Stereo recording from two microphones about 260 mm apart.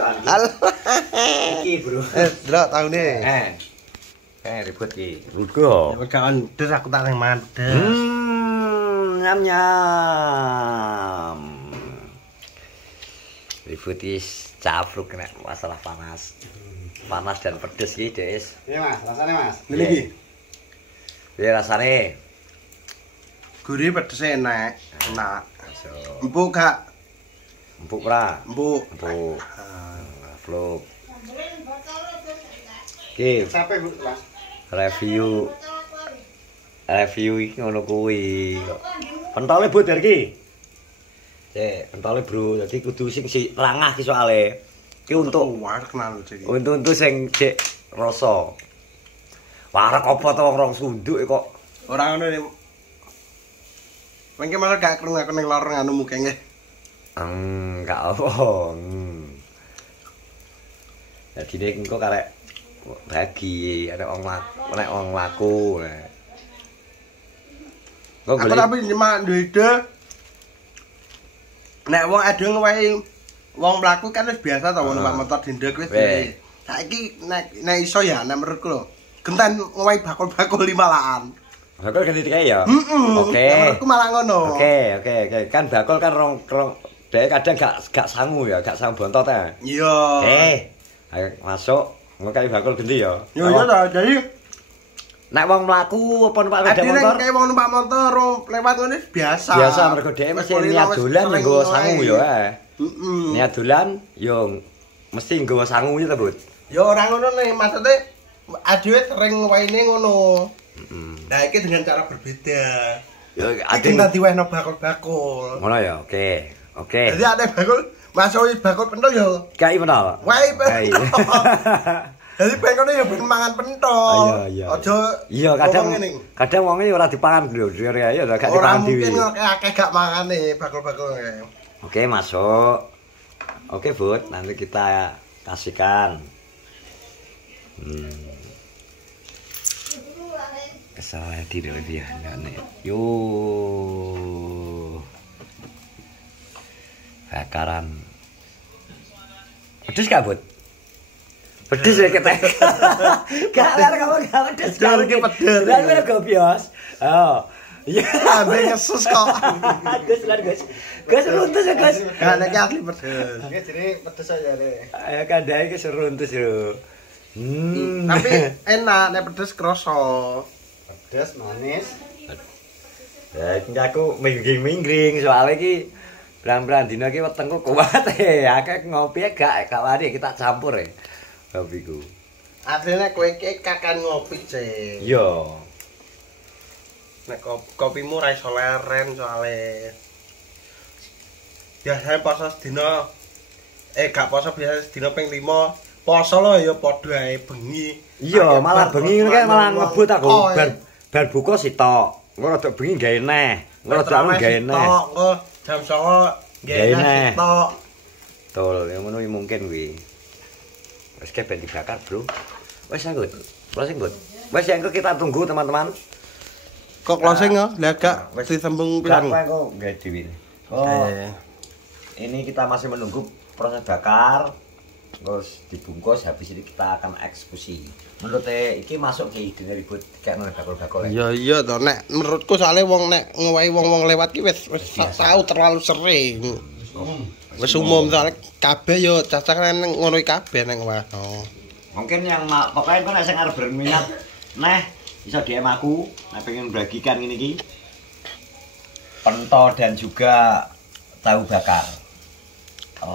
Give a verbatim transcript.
Halo. Iki, Bro. Eh, delok taune. Eh. Eh, ribut iki. Rugo. Wegakan pedes aku tak sing mangan pedes. Hmm, nyam-nyam. Ribut iki capruk nek masalah panas. Panas dan pedes iki, Des. Iya, Mas. Rasane, Mas. Ngene iki. Piye rasane? Gurih pedes enak. Enak. Empuk gak? Empuk pra? Empuk. Empuk. Vlog. Oke. Sampai Mas. Review. Review iki ngono kuwi. Pentole bodar iki. Cek, pentole Bro. Dadi kudu sing si rangah ki soalé. Ki untuk warek kenal iki. Untuk-untuk sing cek rasa. Warek apa to rong sunduk kok. Ora ngono nek. Mengke malah gak krungu aku ning lor nganu mukenge. Hmm, gak apa. Jadi nek engko karek bagi ada wong laku, nek wong laku. Aku tapi nyemak duwe nek wong adung wae wong mlaku kan wis biasa to numpak motor dendek wis. Saiki nek nek iso ya nek menurutku lho. Genten ngowahi bakul-bakul limalaan. Bakul ganti dikai ya? Oke. Menurutku malah ngono. Oke, oke, oke. Kan bakul kan rong rong dhek kadang gak gak sangu ya, gak sang bontot ta. Iya. Eh Ayo masuk, ngokai bakul genti ya. Yo iya ta, jadi nek wong mlaku apa numpak sepeda motor? Nek wong numpak motor lewat ngene biasa. Biasa mergo dhek mesti niat dolan nggo sangu ya. Heeh. Niat dolan yo mesti nggo sangu ya ta, Bud. Yo ora ngono nek maksude adewe sering waine ngono. Heeh. Nah iki dengan cara berbeda. Yo ade dadi wehno bakul-bakul. Ngono ya, oke. Oke. Jadi ada bakul Masuk bakul pentol yo. Kai pentol. Wae pentol. Jadi pengkone yo ben mangan pentol. Iya iya. Aja iya kadang kadang wonge ora dipangan lho, ya ya gak dipangan dhewe. Ora mungkin akeh gak mangane bakul-bakul. Oke, masuk. Oke, Bud, nanti kita kasihkan. Hmm. Kesalahan tidak dia nih. Yo. Bakaran. Pedes gak, Bud? Pedes ya kita. Gak ada kamu gak pedes. Jangan ke pedes. Jangan ke gobios. Oh. Iya. Ambil ngesus kok. Gus, lan Gus. Gus runtus ya, Gus. Gak nek asli pedes. Iki jenenge pedes aja deh. Ayo kandhane ki seruntus yo. Hmm. Tapi enak nek pedes kroso. Pedes manis. Ya iki aku minggring-minggring soalnya ki Bram-bram dino iki wetengku kuat e. Akeh ngopi gak gak wani kita campur e. Ngopiku. Asline kowe iki kakan ngopi, Ce. Iya. Nek kopimu ra iso leren soalé. Biasane poso sedina eh gak poso biasa sedina ping lima. Poso lho ya padha ae bengi. Iya, malah bengi kan malah ngebut aku. Bar bar buka sitok. Engko rada bengi gawe neh. Engko rada gawe neh. Jam songo gawe tok. Betul, yang ngono mungkin kuwi. Wis ben dibakar, Bro. Wis anggut. Closing, Bud. Wis engko kita tunggu, teman-teman. Kok closing ya? Lah gak disembung pirang. Gak kok gawe dhewe. Oh. Ini kita masih menunggu proses bakar. Terus dibungkus habis ini kita akan eksekusi. Menurut e iki masuk ki ide ribut kayak bakul-bakul. Iya iya to nek menurutku soalnya wong nek ngowahi wong-wong lewat ki wis wis tau terlalu sering. Wis umum soalnya kabeh yo cacah nang ngono iki kabeh nek ngono. Mungkin yang pokoknya kok nek sing arep berminat neh bisa D M aku nek pengen bagikan ngene iki. Pentol dan juga tahu bakar.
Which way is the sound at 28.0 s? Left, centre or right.
Centre.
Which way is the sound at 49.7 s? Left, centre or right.
Centre.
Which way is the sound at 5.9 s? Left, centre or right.
Centre.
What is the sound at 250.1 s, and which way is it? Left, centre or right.
A man's voice, left.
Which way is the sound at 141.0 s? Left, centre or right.
Centre.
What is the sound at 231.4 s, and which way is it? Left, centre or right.
A man's voice, centre.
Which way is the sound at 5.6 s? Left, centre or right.
Centre.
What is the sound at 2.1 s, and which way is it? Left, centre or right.
Speech, centre.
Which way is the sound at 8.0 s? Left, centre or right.
Centre.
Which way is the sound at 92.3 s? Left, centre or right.
Centre.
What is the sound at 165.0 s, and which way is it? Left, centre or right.
Speech, centre.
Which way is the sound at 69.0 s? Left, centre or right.
Centre.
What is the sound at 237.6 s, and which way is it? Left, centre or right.
A man's voice, centre.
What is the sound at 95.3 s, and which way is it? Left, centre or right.
Speech, centre.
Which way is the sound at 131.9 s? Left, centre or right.
Centre.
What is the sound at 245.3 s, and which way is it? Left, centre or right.
Speech, centre.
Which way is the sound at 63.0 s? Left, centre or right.
Centre.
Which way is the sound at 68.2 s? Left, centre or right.
Centre.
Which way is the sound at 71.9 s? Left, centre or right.
Centre.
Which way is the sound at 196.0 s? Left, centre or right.
Centre.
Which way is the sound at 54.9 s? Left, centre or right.
Centre.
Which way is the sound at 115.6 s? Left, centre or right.
Centre.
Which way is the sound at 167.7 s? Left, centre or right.
Centre.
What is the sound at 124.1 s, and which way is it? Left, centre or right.
A man's voice, centre.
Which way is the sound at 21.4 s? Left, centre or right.
Centre.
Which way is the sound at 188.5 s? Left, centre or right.
Centre.